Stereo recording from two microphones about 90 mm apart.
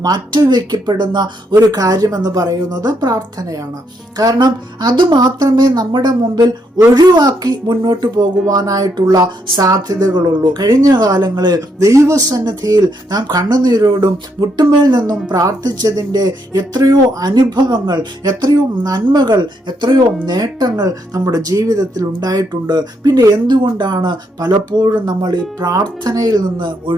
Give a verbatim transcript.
മാറ്റിവെക്കപ്പെടുന്ന ഒരു കാര്യമെന്ന് പറയുന്നത് പ്രാർത്ഥനയാണ്. കാരണം അതുമാത്രമേ നമ്മുടെ മുമ്പിൽ ഒഴിവാക്കി മുന്നോട്ട് പോകുവാനായിട്ടുള്ള സാധ്യതകളുള്ളൂ. കഴിഞ്ഞ കാലങ്ങളിൽ ദൈവസന്നിധിയിൽ നാം കണ്ണുനീരോടും മുട്ടുമേൽ നിന്നും പ്രാർത്ഥിച്ചതിൻ്റെ എത്രയോ അനുഭവങ്ങൾ, എത്രയോ നന്മകൾ, എത്രയോ നേട്ടങ്ങൾ നമ്മുടെ ജീവിതത്തിൽ ഉണ്ടായിട്ടുണ്ട്. പിന്നെ എന്തുകൊണ്ടാണ് പലപ്പോഴും നമ്മൾ ഈ പ്രാർത്ഥനയിൽ നിന്ന്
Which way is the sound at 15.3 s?
45° right (ahead or behind).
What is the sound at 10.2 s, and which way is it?
Speech, 55° right (ahead or behind).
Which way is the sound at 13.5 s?
50° right (ahead or behind).